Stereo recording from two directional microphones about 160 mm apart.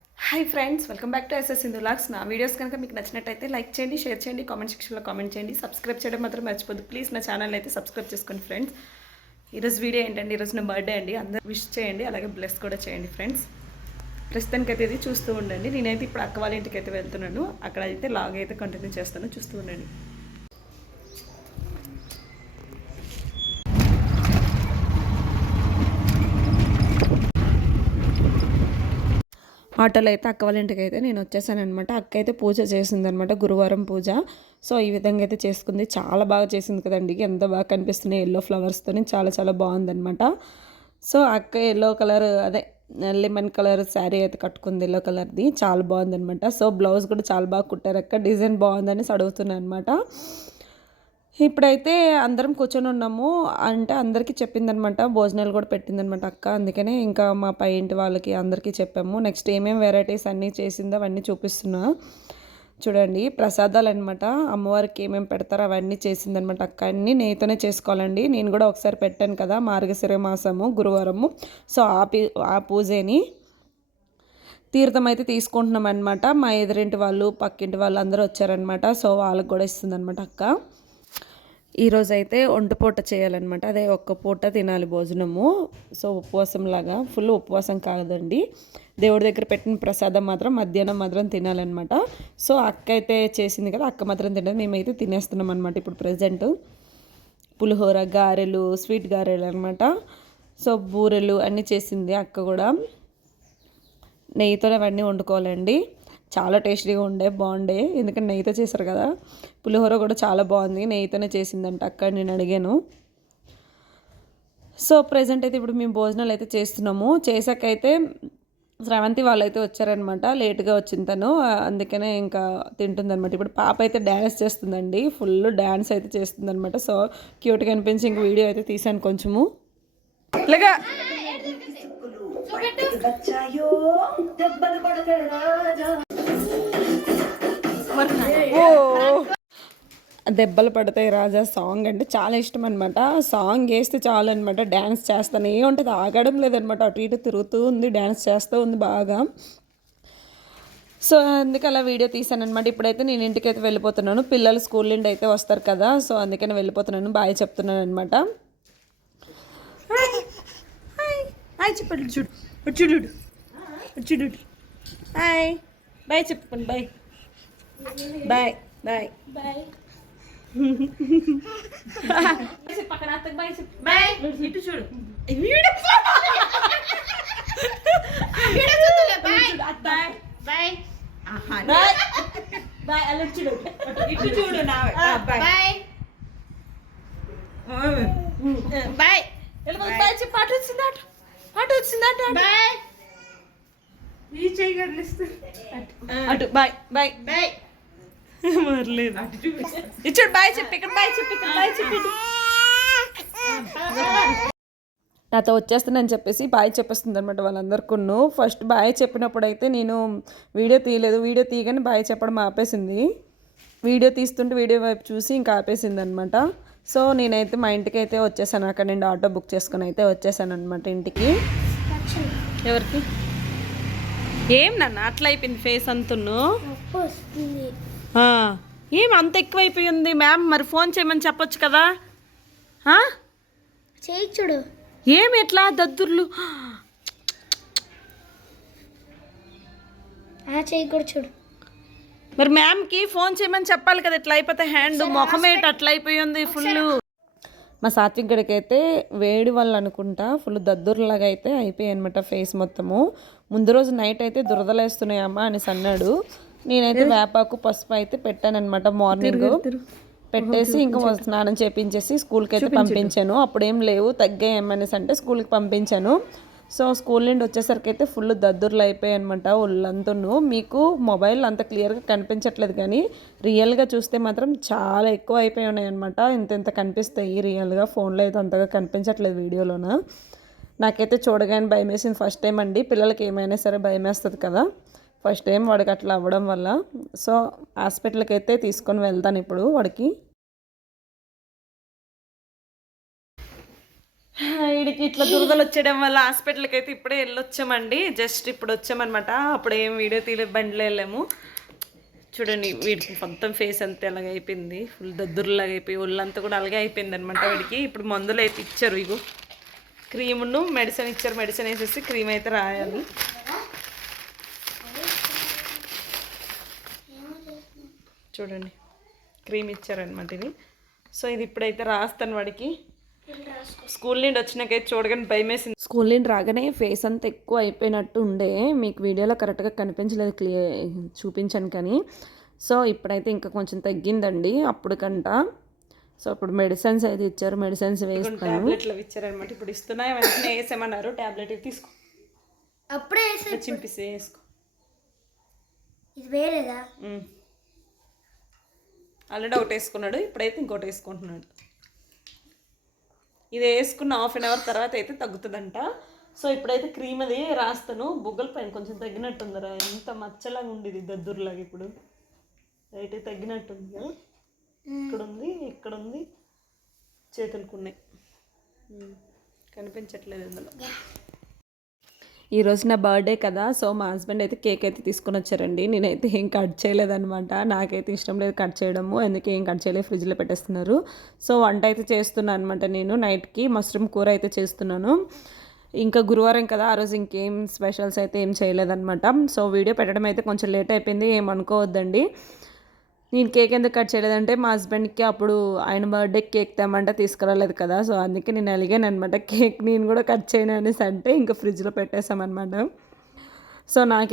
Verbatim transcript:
Hi friends, welcome back to SS Sindhu vlogs. నా videos కనుక మీకు నచ్చినట్టయితే లైక్ చేయండి, షేర్ చేయండి, కామెంట్ సెక్షన్లో కామెంట్ చేయండి, సబ్స్క్రైబ్ చేయడం మాత్రం మర్చిపోద్దు. ప్లీజ్ నా ఛానల్ అయితే సబ్స్క్రైబ్ చేసుకోండి ఫ్రెండ్స్. ఈరోజు వీడియో ఏంటండి, ఈరోజు నా బర్త్డే అండి. అందరూ విష్ చేయండి, అలాగే బ్లెస్ కూడా చేయండి ఫ్రెండ్స్. ప్రస్తుతానికైతే ఇది చూస్తూ ఉండండి. నేనైతే ఇప్పుడు అక్క వాళ్ళ ఇంటికి అయితే వెళ్తున్నాను. అక్కడ అయితే లాగ్ అయితే కంటిన్యూ చేస్తాను, చూస్తూ ఉండండి. ఆటోలో అయితే అక్క వాళ్ళ ఇంటికి అయితే నేను వచ్చేసాను అనమాట. అక్క అయితే పూజ చేసింది అనమాట, గురువారం పూజ. సో ఈ విధంగా అయితే చేసుకుంది, చాలా బాగా చేసింది కదండి. ఎంత బాగా కనిపిస్తున్నాయి ఎల్లో ఫ్లవర్స్తో, చాలా చాలా బాగుందనమాట. సో అక్క ఎల్లో కలర్, అదే లెమన్ కలర్ శారీ అయితే కట్టుకుంది, ఎల్లో కలర్ది, చాలా బాగుందనమాట. సో బ్లౌజ్ కూడా చాలా బాగా కుట్టారు అక్క, డిజైన్ బాగుందని అడుగుతున్నాను అనమాట. ఇప్పుడైతే అందరం కూర్చొని ఉన్నాము, అంటే అందరికీ చెప్పిందనమాట, భోజనాలు కూడా పెట్టిందనమాట అక్క. అందుకనే ఇంకా మా పై ఇంటి వాళ్ళకి అందరికీ చెప్పాము. నెక్స్ట్ ఏమేమి వెరైటీస్ అన్నీ చేసిందో అవన్నీ చూపిస్తున్నా చూడండి. ప్రసాదాలు అనమాట, అమ్మవారికి ఏమేమి పెడతారో అవన్నీ చేసిందనమాట అక్క. అన్నీ నేతోనే చేసుకోవాలండి. నేను కూడా ఒకసారి పెట్టాను కదా, మార్గశిర మాసము గురువారము. సో ఆ పీ ఆ పూజని తీర్థం అయితే తీసుకుంటున్నాం అనమాట. మా ఎదురింటి వాళ్ళు, పక్కింటి వాళ్ళు అందరూ వచ్చారనమాట. సో వాళ్ళకి కూడా ఇస్తుందనమాట అక్క. ఈరోజు అయితే ఒంటి పూట చేయాలన్నమాట, అదే ఒక్క పూట తినాలి భోజనము. సో ఉపవాసం లాగా, ఫుల్ ఉపవాసం కాదండి, దేవుడి దగ్గర పెట్టిన ప్రసాదం మాత్రం మధ్యాహ్నం మాత్రం తినాలన్నమాట. సో అక్క అయితే చేసింది కదా, అక్క మాత్రం తినదు, మేమైతే తినేస్తున్నాం అనమాట. ఇప్పుడు ప్రజెంట్ పులిహోర, గారెలు, స్వీట్ గారెలు అనమాట. సో బూరెలు అన్నీ చేసింది అక్క కూడా. నెయ్యితోనే అవన్నీ వండుకోవాలండి. చాలా టేస్టీగా ఉండే, బాగుండే, ఎందుకంటే నెయ్యితో చేశారు కదా. పులిహోర కూడా చాలా బాగుంది, నెయ్యితోనే చేసిందంట అక్క, నేను అడిగాను. సో ప్రజెంట్ అయితే ఇప్పుడు మేము భోజనాలు అయితే చేస్తున్నాము. చేసాకైతే శ్రవంతి వాళ్ళు అయితే వచ్చారనమాట, లేట్గా వచ్చింది తను, అందుకనే ఇంకా తింటుందనమాట. ఇప్పుడు పాప అయితే డ్యాన్స్ చేస్తుందండి, ఫుల్ డ్యాన్స్ అయితే చేస్తుందనమాట. సో క్యూట్గా అనిపించి ఇంక వీడియో అయితే తీసాను కొంచెము. ఇలాగా దెబ్బలు పడతాయి రాజా సాంగ్ అంటే చాలా ఇష్టం అనమాట. సాంగ్ వేస్తే చాలు అనమాట, డ్యాన్స్ చేస్తానే ఉంటుంది, ఆగడం లేదనమాట. అటు ఇటు తిరుగుతూ ఉంది, డ్యాన్స్ చేస్తూ ఉంది బాగా. సో అందుకే అలా వీడియో తీసాను అనమాట. ఇప్పుడైతే నేను ఇంటికి అయితే వెళ్ళిపోతున్నాను. పిల్లలు స్కూల్ నుండి అయితే వస్తారు కదా, సో అందుకని వెళ్ళిపోతున్నాను. బాయ్ చెప్తున్నాను అనమాట. చెప్పండి, చూడు చూడు చూడు హాయ్ బాయ్ చెప్పండి. Bye bye bye bye bye ఇటు చూడు, బాయ్ బాయ్ అలా చూడు, ఇటు చూడు నా బాయ్ బాయ్ బాయ్ చెప్పు. అటు వచ్చింది, అటు అటు వచ్చింది, అటు బాయ్ ఈ చెయ్యి గడిలిస్తుంది, అటు బాయ్ బాయ్ బాయ్ మరలేదు, ఇచ్చాడు బాయ్ చెప్పి, ఇక్కడ బాయ్ చెప్పి, ఇక్కడ బాయ్ చెప్పి. నాతో వచ్చేస్తానని చెప్పేసి బాయ్ చెప్పేస్తుంది అనమాట వాళ్ళందరికీ. ఫస్ట్ బాయ్ చెప్పినప్పుడైతే నేను వీడియో తీయలేదు, వీడియో తీయగానే బాయ్ చెప్పడం ఆపేసింది. వీడియో తీస్తుంటే వీడియో వైపు చూసి ఇంకా ఆపేసింది అనమాట. సో నేనైతే మా ఇంటికి అయితే వచ్చేసాను, అక్కడ నుండి ఆటో బుక్ చేసుకుని అయితే వచ్చేసాను అనమాట ఇంటికి. ఎవరికి ఏం నాన్న అట్లా అయిపోయింది ఫేస్ అంతును, ఏం అంత ఎక్కువైపోయింది మ్యామ్? మరి ఫోన్ చేయమని చెప్పొచ్చు కదా. చేయి చూడు ఏమి ఎట్లా దద్దుర్లు చేయి కూడా చూడు. మరి మ్యామ్కి ఫోన్ చేయమని చెప్పాలి కదా, ఎట్లా అయిపోతే హ్యాండ్ ముఖమేట అట్లా అయిపోయింది ఫుల్. మా సాత్విక్ గడికి అయితే వేడి వల్ల అనుకుంటా ఫుల్ దద్దుర్లాగా అయితే అయిపోయాయి అనమాట ఫేస్ మొత్తము. ముందు రోజు నైట్ అయితే దురదలేస్తున్నాయమ్మా అనేసి అన్నాడు. నేనైతే వేపాకు పసుపు అయితే పెట్టానమాట మార్నింగ్, పెట్టేసి ఇంకా స్నానం చేపించేసి స్కూల్కి అయితే పంపించాను. అప్పుడేం లేవు తగ్గాయేమనేసి అంటే స్కూల్కి పంపించాను. సో స్కూల్ నుండి వచ్చేసరికి అయితే ఫుల్ దద్దుర్లు అయిపోయాయి అనమాట ఒళ్ళంతను. మీకు మొబైల్ అంత క్లియర్గా కనిపించట్లేదు కానీ రియల్గా చూస్తే మాత్రం చాలా ఎక్కువ అయిపోయి ఉన్నాయి అనమాట. ఇంత ఇంత కనిపిస్తాయి రియల్గా, ఫోన్లో అయితే అంతగా కనిపించట్లేదు వీడియోలోన. నాకైతే చూడగానే భయం వేసింది ఫస్ట్ టైం అండి. పిల్లలకి ఏమైనా సరే భయం వేస్తుంది కదా ఫస్ట్ టైం వాడికి అట్లా అవ్వడం వల్ల. సో హాస్పిటల్కి అయితే తీసుకొని వెళ్తాను ఇప్పుడు వాడికి. వీడికి ఇట్లా దురదలు వచ్చేయడం వల్ల హాస్పిటల్కి అయితే ఇప్పుడే వెళ్ళొచ్చామండి. జస్ట్ ఇప్పుడు వచ్చామన్నమాట. అప్పుడు ఏం వీడియో తీయలే, బండిలో వెళ్ళాము. చూడండి వీడికి మొత్తం ఫేస్ అంతా అలాగే అయిపోయింది, ఫుల్ దద్దుర్లాగా అయిపోయి ఒళ్ళంతా కూడా అలాగే అయిపోయింది అనమాట వీడికి. ఇప్పుడు మందులు అయితే ఇచ్చారు, ఇగో క్రీమును మెడిసిన్ ఇచ్చారు. మెడిసిన్ వేసేసి క్రీమ్ అయితే రాయాలి. చూడండి క్రీమ్ ఇచ్చారనమాట ఇది. సో ఇది ఇప్పుడైతే రాస్తాను వాడికి. స్కూల్ నుండి వచ్చినాకైతే చూడగానే భయం వేసింది. స్కూల్ నుండి రాగానే ఫేస్ అంతా ఎక్కువ అయిపోయినట్టు ఉండే, మీకు వీడియోలో కరెక్ట్గా కనిపించలేదు, క్లియర్ చూపించాను కానీ. సో ఇప్పుడైతే ఇంకా కొంచెం తగ్గిందండి అప్పటికంట. సో ఇప్పుడు మెడిసిన్స్ అయితే ఇచ్చారు, మెడిసిన్స్ వేస్తాను. ట్యాబ్లెట్లు ఇచ్చారనమాట, ఇప్పుడు ఇస్తున్నాయి. వెంటనే వేసేమన్నారు, ట్యాబ్లెట్ తీసుకో అప్పుడే చింపిసి వేసుకో. ఇది వేరేదా? ఆల్రెడీ ఒకటి వేసుకున్నాడు, ఇప్పుడైతే ఇంకోటి వేసుకుంటున్నాడు. ఇది వేసుకున్న హాఫ్ అన్ అవర్ తర్వాత అయితే తగ్గుతుందంట. సో ఇప్పుడైతే క్రీమ్ అది రాస్తాను. బుగ్గల పైన కొంచెం తగ్గినట్టుందిరా, ఎంత మచ్చలాగా ఉండేది దద్దుర్లాగా, ఇప్పుడు అయితే తగ్గినట్టుంది కదా. ఇక్కడ ఉంది, ఇక్కడ ఉంది, చేతులకు ఉన్నాయి, కనిపించట్లేదు ఇందులో. ఈరోజు నా బర్త్డే కదా, సో మా హస్బెండ్ అయితే కేక్ అయితే తీసుకొని వచ్చారండి. నేనైతే ఏం కట్ చేయలేదన్నమాట, నాకైతే ఇష్టం లేదు కట్ చేయడము, అందుకే ఏం కట్ చేయలేదు, ఫ్రిడ్జ్లో పెట్టేస్తున్నారు. సో వంట అయితే చేస్తున్నాను అనమాట నేను. నైట్కి మష్రూమ్ కూర అయితే చేస్తున్నాను. ఇంకా గురువారం కదా, ఆ రోజు ఇంకేం స్పెషల్స్ అయితే ఏం చేయలేదన్నమాట. సో వీడియో పెట్టడం అయితే కొంచెం లేట్ అయిపోయింది, ఏమనుకోవద్దండి. నేను కేక్ ఎందుకు కట్ చేయలేదంటే మా హస్బెండ్కి అప్పుడు ఆయన బర్త్డే కేక్ తెమ్మంటే తీసుకురాలేదు కదా, సో అందుకే నేను అలిగాను అనమాట కేక్ నేను కూడా కట్ చేయను అనేసి. అంటే ఇంకా ఫ్రిడ్జ్లో పెట్టేసామన్నమాట. సో నాకు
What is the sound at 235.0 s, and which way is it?
A woman's voice, 20° left (ahead or behind).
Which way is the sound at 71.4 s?
35° right (ahead or behind).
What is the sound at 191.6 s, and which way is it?
Speech, centre (ahead or behind).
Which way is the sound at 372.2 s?
30° right (ahead or behind).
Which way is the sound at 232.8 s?
20° left (ahead or behind).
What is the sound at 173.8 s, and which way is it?
A woman's voice, 15° left (ahead or behind).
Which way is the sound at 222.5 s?
30° left (ahead or behind).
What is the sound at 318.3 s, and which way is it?
Speech, 5° right (ahead or behind).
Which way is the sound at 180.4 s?
30° left (ahead or behind).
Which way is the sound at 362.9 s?
Centre (ahead or behind).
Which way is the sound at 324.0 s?
5° left (ahead or behind).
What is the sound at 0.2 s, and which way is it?
A woman's voice, 5° left (ahead or behind).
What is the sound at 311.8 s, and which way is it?
Speech, 20° right (ahead or behind).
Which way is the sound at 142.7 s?
40° right (ahead or behind).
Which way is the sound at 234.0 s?
85° left.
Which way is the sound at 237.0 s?
35° left (ahead or behind).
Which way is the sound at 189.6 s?
20° right (ahead or behind).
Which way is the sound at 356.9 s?
Centre (ahead or behind).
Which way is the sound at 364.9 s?
25° left (ahead or behind).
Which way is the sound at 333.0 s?
30° right (ahead or behind).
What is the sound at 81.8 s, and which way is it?
Speech, 65° right (ahead or behind).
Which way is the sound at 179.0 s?
50° left (ahead or behind).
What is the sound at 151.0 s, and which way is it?
Speech, 35° right (ahead or behind).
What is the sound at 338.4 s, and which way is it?
Speech, 15° right (ahead or behind).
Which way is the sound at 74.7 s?
40° right (ahead or behind).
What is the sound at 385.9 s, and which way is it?
Speech, 40° right (ahead or behind).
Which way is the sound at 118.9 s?
35° right (ahead or behind).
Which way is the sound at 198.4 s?
5° right (ahead or behind).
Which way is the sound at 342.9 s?
30° left (ahead or behind).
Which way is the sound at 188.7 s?
35° left (ahead or behind).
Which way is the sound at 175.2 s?
40° left (ahead or behind).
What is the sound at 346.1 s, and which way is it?
A child's voice, 25° left (ahead or behind).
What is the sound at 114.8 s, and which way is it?
Speech, 40° right (ahead or behind).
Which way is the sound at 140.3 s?
60° right (ahead or behind).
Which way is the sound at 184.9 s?
15° left (ahead or behind).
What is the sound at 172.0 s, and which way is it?
Speech, 5° right (ahead or behind).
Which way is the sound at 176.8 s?
85° left.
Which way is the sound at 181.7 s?
20° right (ahead or behind).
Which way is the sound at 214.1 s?
25° right (ahead or behind).